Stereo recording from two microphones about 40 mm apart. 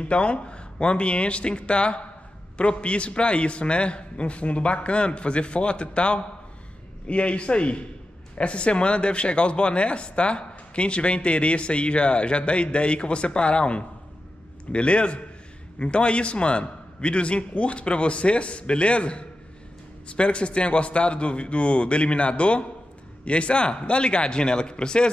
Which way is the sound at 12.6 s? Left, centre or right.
Left.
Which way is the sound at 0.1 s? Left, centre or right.
Left.